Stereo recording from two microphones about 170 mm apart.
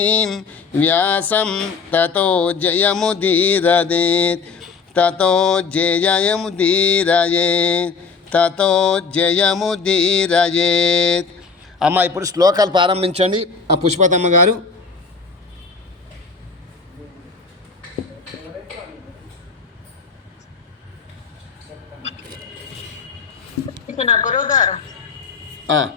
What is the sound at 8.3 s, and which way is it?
Mantra, 10° left (ahead or behind).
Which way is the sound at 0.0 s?
5° left (ahead or behind).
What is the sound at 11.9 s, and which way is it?
A man's voice, 15° right (ahead or behind).